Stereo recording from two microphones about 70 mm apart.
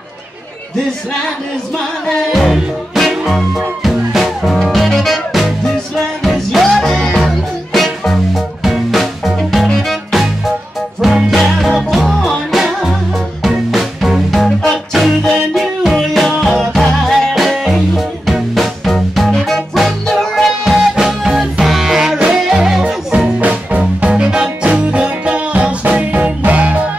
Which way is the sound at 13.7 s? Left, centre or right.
Centre.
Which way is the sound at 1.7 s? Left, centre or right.
Centre.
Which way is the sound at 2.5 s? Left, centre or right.
Centre.